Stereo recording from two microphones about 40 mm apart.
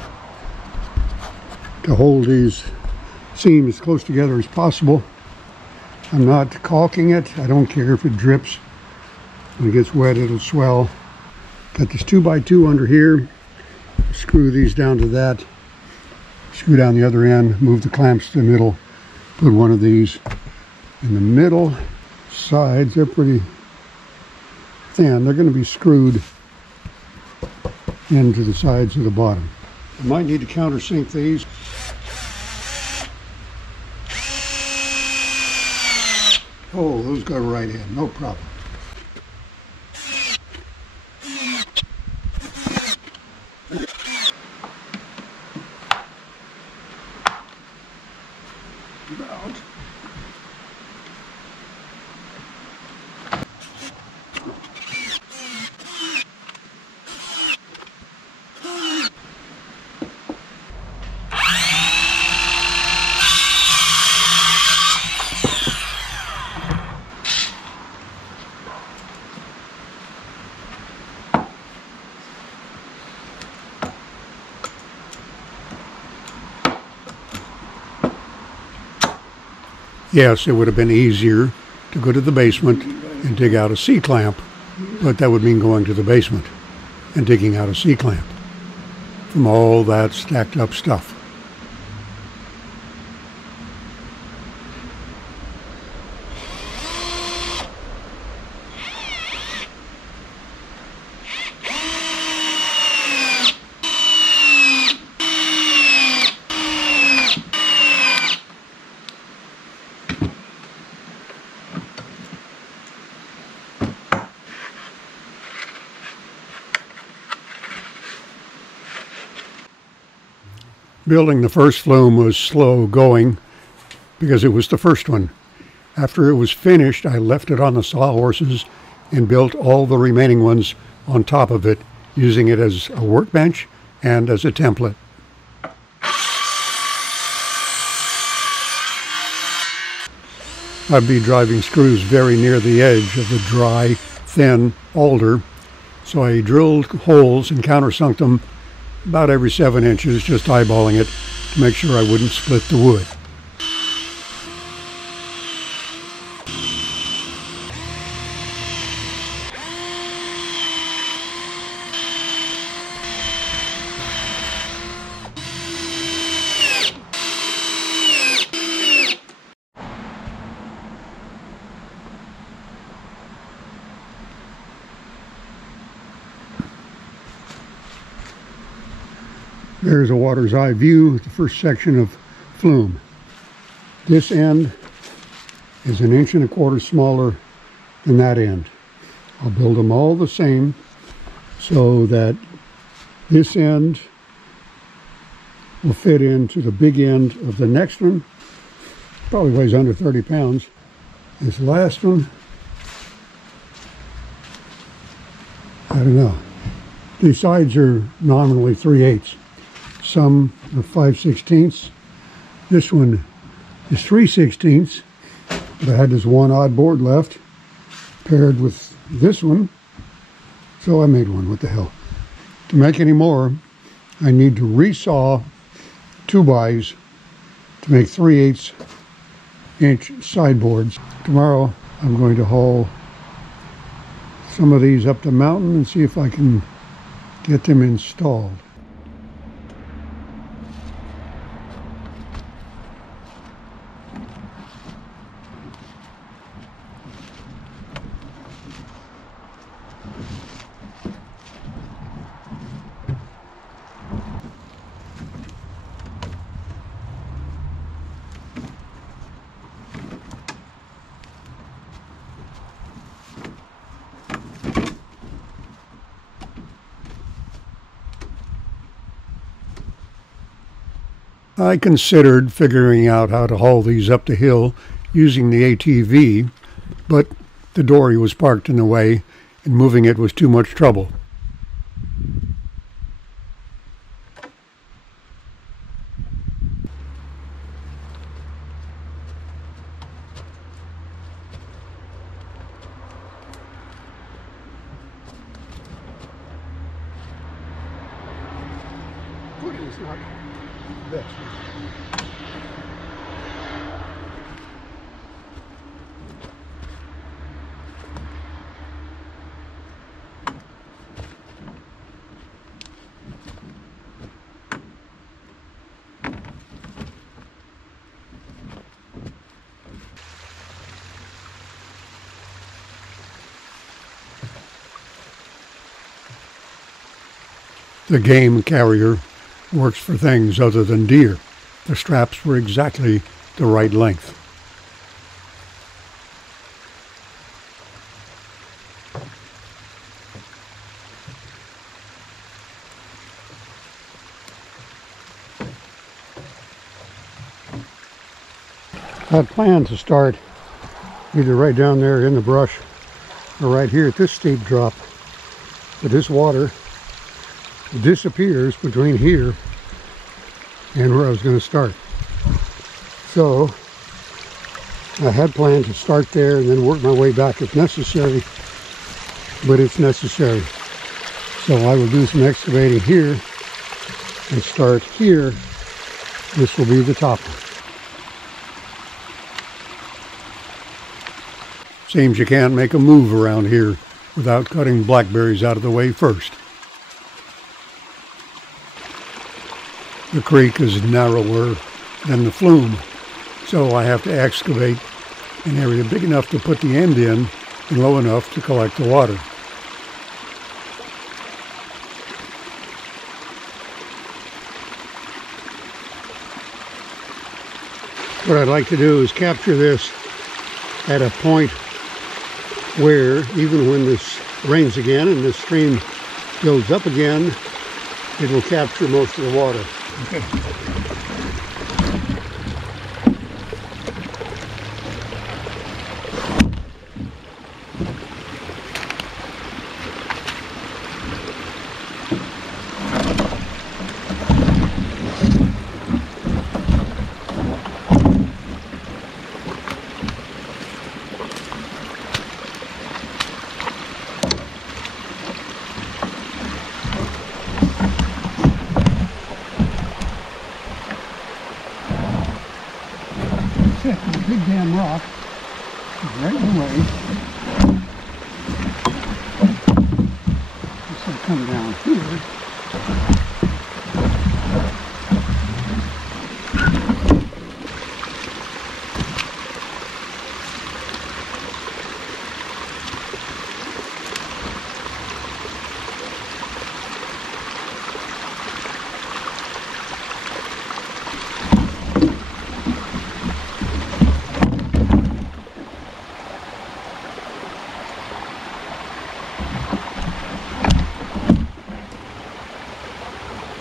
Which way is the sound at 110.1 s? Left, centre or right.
Left.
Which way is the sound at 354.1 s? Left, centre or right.
Right.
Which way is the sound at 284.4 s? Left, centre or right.
Centre.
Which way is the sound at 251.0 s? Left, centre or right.
Left.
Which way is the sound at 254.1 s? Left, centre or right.
Left.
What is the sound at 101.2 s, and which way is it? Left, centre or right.
Drill, centre.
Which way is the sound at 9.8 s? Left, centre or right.
Right.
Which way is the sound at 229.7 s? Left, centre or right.
Right.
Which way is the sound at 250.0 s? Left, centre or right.
Centre.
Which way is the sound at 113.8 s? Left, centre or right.
Left.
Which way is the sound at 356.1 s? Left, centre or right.
Right.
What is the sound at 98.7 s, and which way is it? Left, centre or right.
Cat, centre.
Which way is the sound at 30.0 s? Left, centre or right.
Centre.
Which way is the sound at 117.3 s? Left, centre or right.
Left.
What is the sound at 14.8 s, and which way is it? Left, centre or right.
Speech, left.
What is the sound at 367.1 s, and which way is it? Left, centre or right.
Speech, centre.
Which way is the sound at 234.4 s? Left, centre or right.
Right.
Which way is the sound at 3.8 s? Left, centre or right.
Centre.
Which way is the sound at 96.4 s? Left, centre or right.
Left.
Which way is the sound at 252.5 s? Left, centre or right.
Centre.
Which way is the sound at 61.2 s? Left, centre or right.
Centre.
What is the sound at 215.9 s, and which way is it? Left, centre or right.
Speech, right.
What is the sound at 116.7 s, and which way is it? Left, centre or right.
Tick, left.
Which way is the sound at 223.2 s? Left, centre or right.
Right.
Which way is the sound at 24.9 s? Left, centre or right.
Right.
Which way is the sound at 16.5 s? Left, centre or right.
Centre.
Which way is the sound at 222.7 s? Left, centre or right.
Centre.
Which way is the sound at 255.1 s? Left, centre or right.
Centre.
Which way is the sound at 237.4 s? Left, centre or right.
Right.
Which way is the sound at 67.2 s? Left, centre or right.
Left.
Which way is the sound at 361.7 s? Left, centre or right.
Right.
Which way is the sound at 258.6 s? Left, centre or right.
Centre.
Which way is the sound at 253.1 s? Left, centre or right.
Left.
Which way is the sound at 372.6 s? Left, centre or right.
Centre.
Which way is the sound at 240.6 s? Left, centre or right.
Centre.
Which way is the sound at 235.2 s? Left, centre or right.
Right.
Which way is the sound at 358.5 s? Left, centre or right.
Right.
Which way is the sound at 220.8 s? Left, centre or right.
Right.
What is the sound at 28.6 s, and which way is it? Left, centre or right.
Speech, right.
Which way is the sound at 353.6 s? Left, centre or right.
Right.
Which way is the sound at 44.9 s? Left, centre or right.
Left.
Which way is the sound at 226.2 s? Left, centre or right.
Centre.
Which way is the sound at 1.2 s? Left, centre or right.
Left.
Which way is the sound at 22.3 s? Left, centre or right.
Right.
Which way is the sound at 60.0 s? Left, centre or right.
Left.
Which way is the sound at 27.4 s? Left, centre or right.
Centre.